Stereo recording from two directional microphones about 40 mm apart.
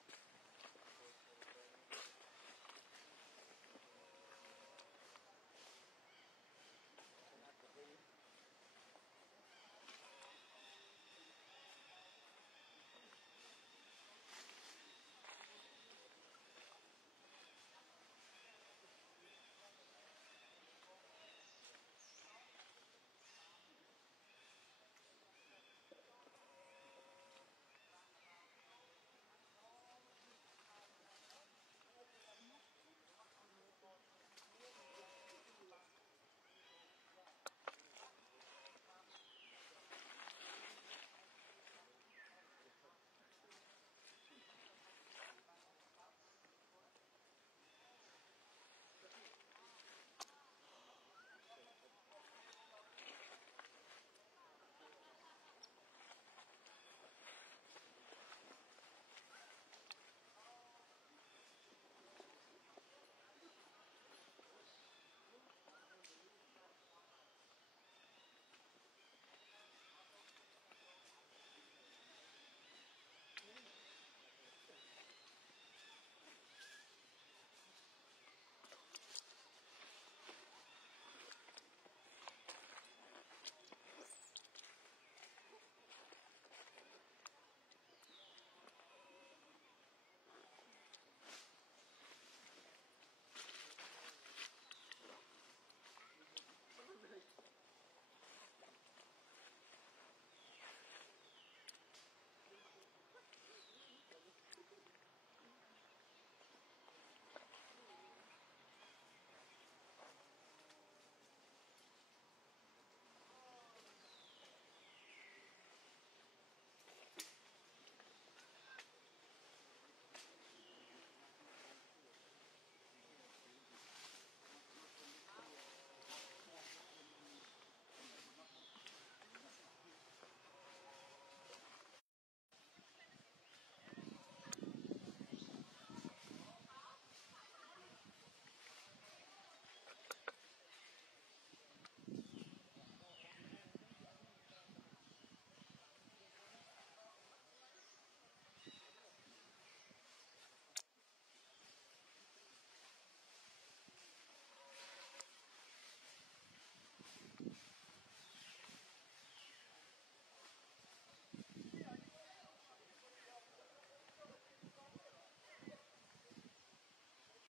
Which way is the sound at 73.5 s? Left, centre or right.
Centre.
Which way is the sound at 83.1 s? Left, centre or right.
Left.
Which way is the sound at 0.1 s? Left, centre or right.
Left.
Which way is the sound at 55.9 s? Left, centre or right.
Left.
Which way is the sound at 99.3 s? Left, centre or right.
Left.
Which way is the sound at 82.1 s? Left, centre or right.
Right.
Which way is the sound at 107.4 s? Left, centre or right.
Left.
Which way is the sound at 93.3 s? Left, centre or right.
Left.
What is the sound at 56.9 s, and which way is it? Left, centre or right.
Walk, left.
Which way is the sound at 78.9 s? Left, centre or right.
Left.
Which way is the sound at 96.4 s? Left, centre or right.
Left.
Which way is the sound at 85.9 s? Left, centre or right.
Left.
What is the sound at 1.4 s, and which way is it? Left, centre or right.
Run, left.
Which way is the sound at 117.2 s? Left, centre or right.
Centre.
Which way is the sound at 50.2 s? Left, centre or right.
Centre.